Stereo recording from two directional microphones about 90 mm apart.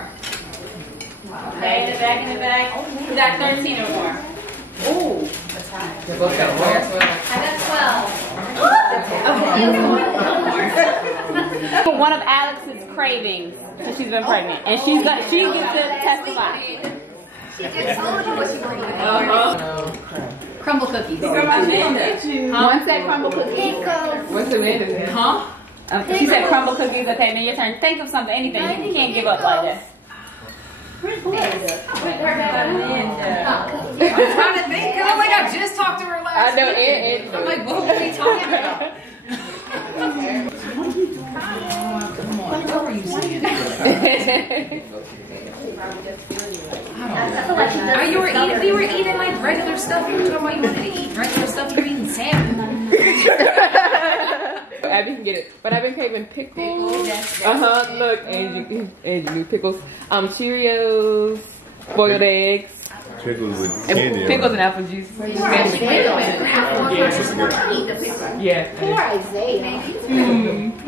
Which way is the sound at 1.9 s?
20° right (ahead or behind).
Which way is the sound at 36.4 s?
25° right (ahead or behind).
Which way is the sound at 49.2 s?
20° left (ahead or behind).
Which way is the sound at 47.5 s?
20° right (ahead or behind).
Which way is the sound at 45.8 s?
20° right (ahead or behind).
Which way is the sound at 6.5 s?
20° left (ahead or behind).